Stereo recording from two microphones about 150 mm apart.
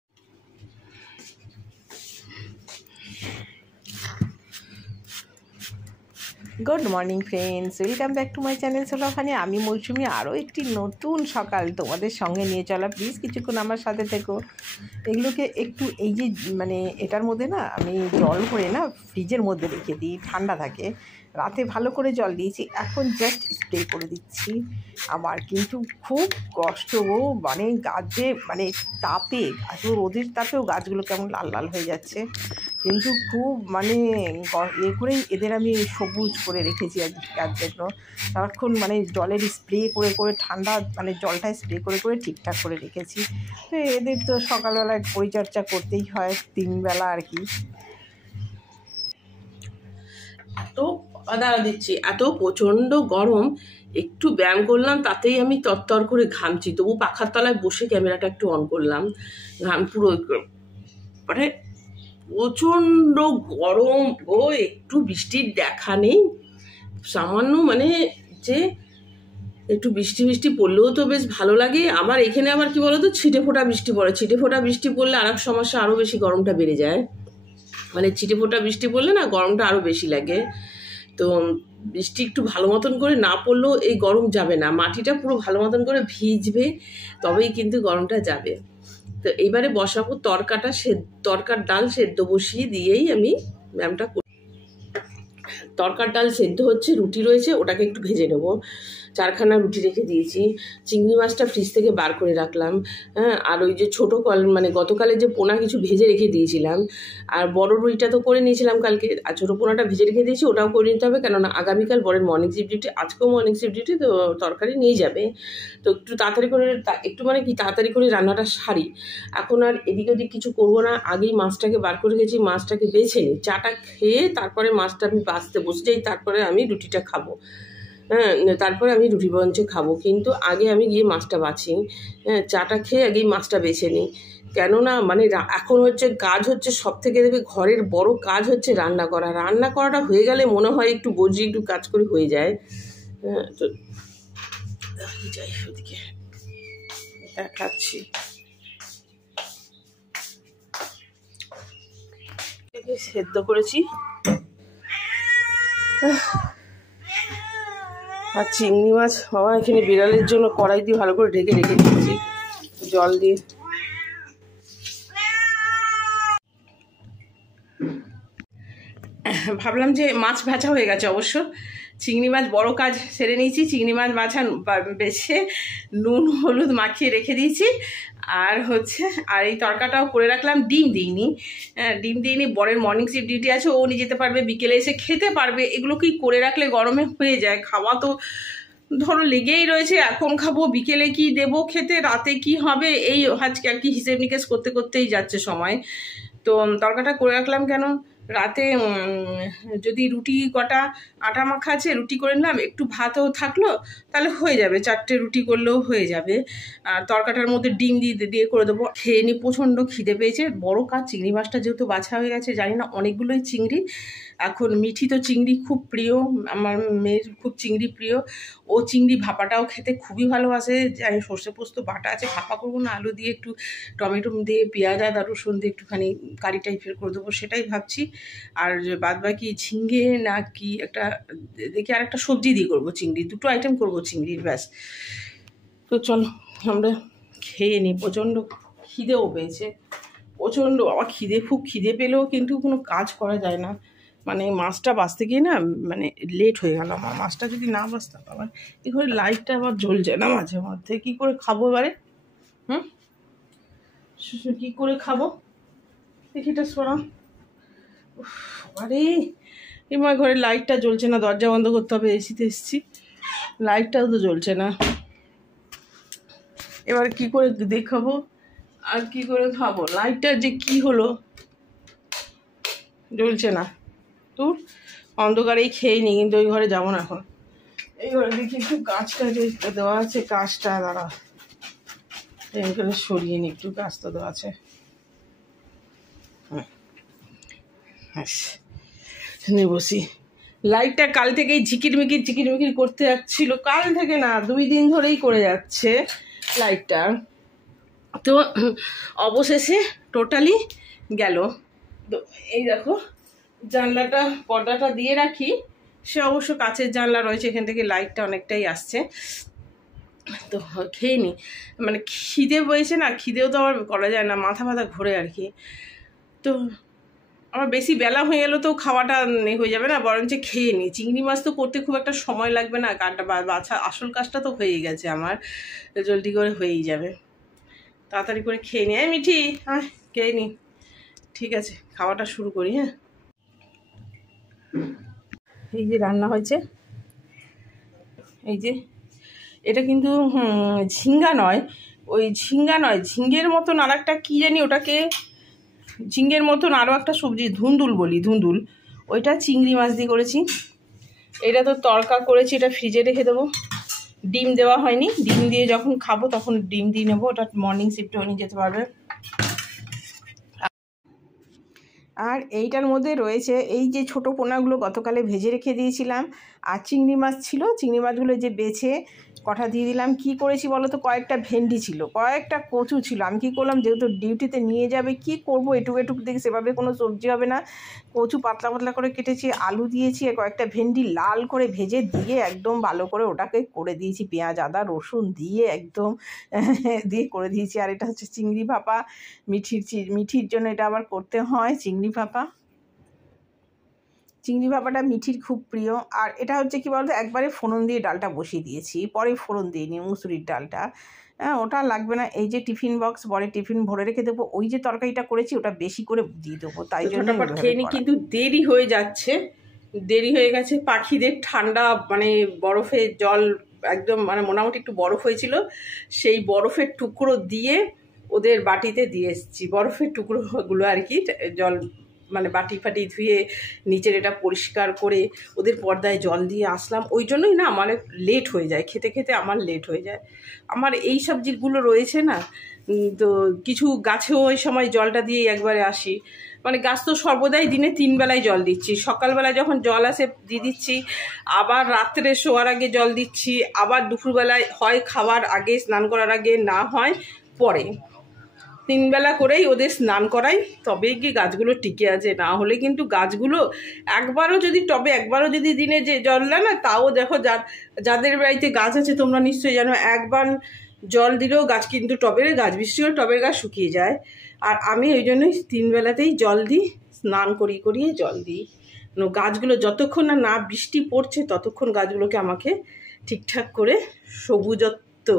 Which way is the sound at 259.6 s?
10° right (ahead or behind).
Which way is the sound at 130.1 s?
5° right (ahead or behind).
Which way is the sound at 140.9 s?
35° right (ahead or behind).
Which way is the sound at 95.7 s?
5° right (ahead or behind).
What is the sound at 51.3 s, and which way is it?
Speech, 10° left (ahead or behind).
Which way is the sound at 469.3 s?
15° right (ahead or behind).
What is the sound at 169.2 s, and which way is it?
Speech, 5° left (ahead or behind).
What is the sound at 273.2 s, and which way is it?
Speech, 10° left (ahead or behind).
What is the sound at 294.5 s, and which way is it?
Speech, 20° right (ahead or behind).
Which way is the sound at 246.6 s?
25° right (ahead or behind).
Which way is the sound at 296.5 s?
35° right (ahead or behind).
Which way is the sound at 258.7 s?
Centre (ahead or behind).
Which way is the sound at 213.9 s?
Centre (ahead or behind).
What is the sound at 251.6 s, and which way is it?
Speech, 5° right (ahead or behind).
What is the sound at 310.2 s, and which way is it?
Speech, 5° left (ahead or behind).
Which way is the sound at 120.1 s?
Centre (ahead or behind).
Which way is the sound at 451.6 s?
10° right (ahead or behind).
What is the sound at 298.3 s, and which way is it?
Speech, 5° right (ahead or behind).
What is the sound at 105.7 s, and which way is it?
A man's voice, 40° right (ahead or behind).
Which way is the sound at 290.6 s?
20° right (ahead or behind).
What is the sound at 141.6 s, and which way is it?
Speech, 5° right (ahead or behind).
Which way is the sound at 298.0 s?
15° right (ahead or behind).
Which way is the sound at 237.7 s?
5° right (ahead or behind).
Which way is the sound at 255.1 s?
Centre (ahead or behind).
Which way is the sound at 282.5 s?
25° right (ahead or behind).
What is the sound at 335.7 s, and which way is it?
Speech, 5° right (ahead or behind).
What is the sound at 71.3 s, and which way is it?
Speech, 5° right (ahead or behind).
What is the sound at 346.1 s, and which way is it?
Speech, 10° right (ahead or behind).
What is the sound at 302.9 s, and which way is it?
A woman's voice, 10° left (ahead or behind).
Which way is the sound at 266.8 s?
20° right (ahead or behind).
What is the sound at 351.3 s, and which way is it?
Speech, 5° right (ahead or behind).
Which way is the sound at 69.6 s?
5° right (ahead or behind).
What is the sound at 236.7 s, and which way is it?
Speech, 20° left (ahead or behind).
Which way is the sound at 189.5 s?
5° right (ahead or behind).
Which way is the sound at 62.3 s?
5° right (ahead or behind).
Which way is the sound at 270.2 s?
5° right (ahead or behind).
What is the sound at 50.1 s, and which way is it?
Music, centre (ahead or behind).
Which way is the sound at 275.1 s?
5° right (ahead or behind).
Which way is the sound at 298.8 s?
20° right (ahead or behind).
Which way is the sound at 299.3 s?
5° left (ahead or behind).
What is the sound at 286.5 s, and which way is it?
Speech, 25° right (ahead or behind).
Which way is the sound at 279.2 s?
20° right (ahead or behind).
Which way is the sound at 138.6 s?
5° right (ahead or behind).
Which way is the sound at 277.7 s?
35° right (ahead or behind).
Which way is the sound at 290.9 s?
Centre (ahead or behind).